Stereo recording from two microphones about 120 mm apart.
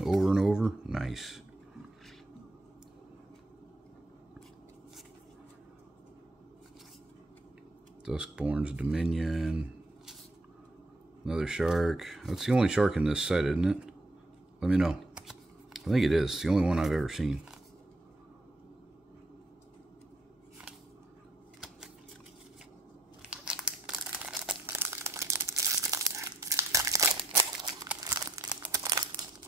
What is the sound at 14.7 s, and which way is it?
Speech, 5° right (ahead or behind).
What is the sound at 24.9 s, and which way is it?
Crumpling, 25° right (ahead or behind).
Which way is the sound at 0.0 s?
Centre (ahead or behind).